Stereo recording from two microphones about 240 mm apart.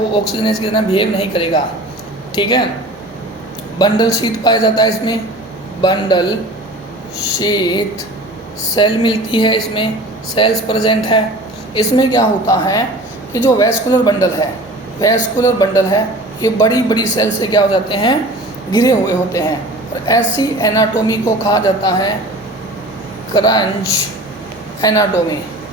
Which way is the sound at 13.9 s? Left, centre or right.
Centre.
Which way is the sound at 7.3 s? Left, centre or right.
Centre.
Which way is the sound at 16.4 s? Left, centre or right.
Centre.